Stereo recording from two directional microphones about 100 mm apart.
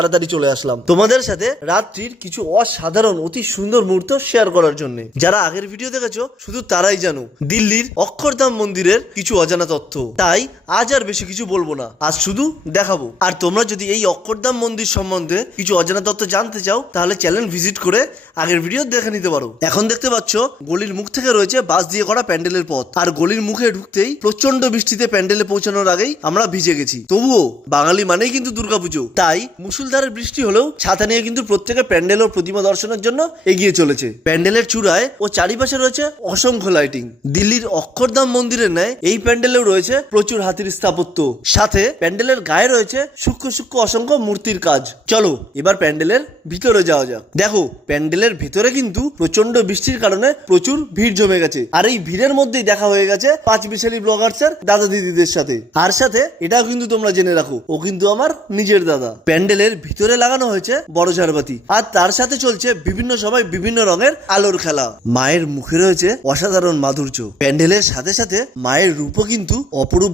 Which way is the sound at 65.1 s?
10° right (ahead or behind).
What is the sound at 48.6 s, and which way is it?
A man's voice, 25° right (ahead or behind).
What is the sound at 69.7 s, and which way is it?
A man's voice, 40° right (ahead or behind).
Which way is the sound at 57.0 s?
40° right (ahead or behind).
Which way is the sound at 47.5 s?
15° right (ahead or behind).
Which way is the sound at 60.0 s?
25° right (ahead or behind).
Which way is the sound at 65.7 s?
30° right (ahead or behind).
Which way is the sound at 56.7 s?
60° right (ahead or behind).